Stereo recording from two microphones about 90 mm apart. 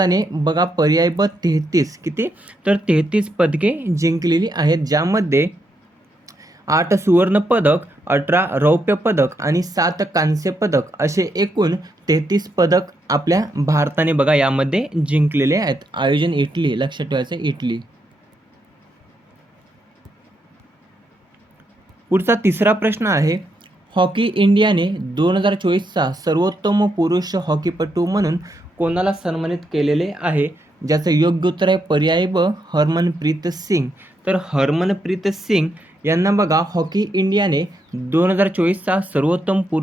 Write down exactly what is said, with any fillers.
आणि बघा पर्याय ब तेहतीस किती तर तेहतीस पदके जिंकलेली आहेत, ज्यामध्ये आठ सुवर्ण पदक, अठरा रौप्य पदक आणि सात कांस्य पदक असे एकूण तेहतीस पदक आपल्या भारताने बघा यामध्ये जिंकलेले आहेत. आयोजन इटली, लक्षात ठेवायचं इटली. पुढचा तिसरा प्रश्न आहे, हॉकी इंडियाने दोन हजार चोवीसचा सर्वोत्तम पुरुष हॉकीपटू म्हणून कोणाला सन्मानित केलेले आहे? ज्याचं योग्य उत्तर आहे पर्याय ब हरमनप्रीत सिंग. तर हरमनप्रीत सिंग यांना बघा हॉकी इंडियाने दोन हजार चोवीसचा सर्वोत्तम पुरुष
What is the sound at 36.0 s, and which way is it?
Speech, 35° right (ahead or behind).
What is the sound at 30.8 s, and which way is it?
Speech, 45° right (ahead or behind).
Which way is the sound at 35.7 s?
15° right (ahead or behind).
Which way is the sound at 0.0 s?
45° right (ahead or behind).